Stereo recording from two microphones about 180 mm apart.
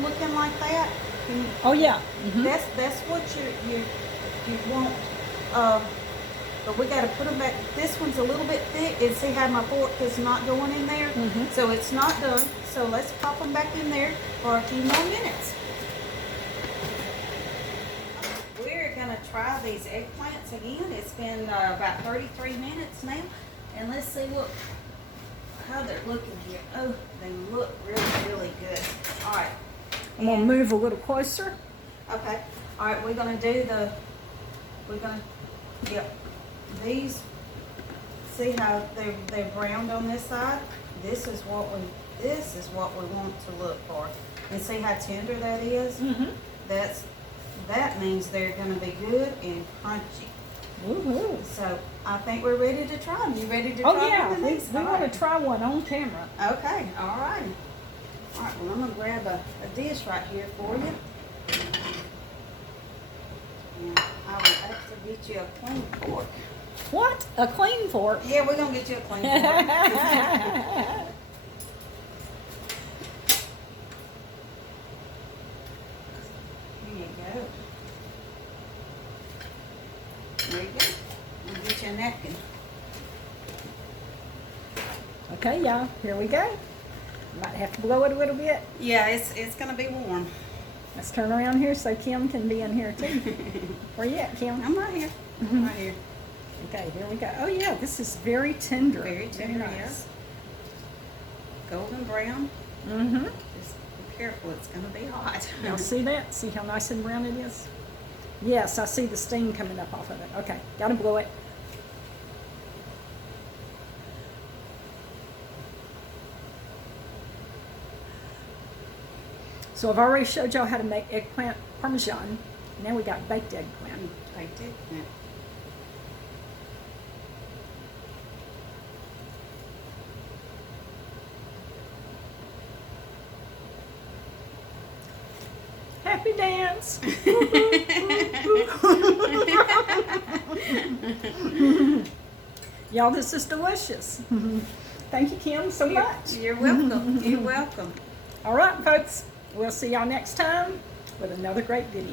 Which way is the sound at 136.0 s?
10° right (ahead or behind).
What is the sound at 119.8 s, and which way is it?
A woman's voice, 15° right (ahead or behind).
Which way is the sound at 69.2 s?
30° right (ahead or behind).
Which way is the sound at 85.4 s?
25° right (ahead or behind).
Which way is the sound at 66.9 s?
25° right (ahead or behind).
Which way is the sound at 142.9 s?
15° right (ahead or behind).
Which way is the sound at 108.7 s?
15° right (ahead or behind).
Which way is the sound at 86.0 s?
20° right (ahead or behind).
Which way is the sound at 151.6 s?
10° right (ahead or behind).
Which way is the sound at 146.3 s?
10° right (ahead or behind).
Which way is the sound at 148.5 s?
15° right (ahead or behind).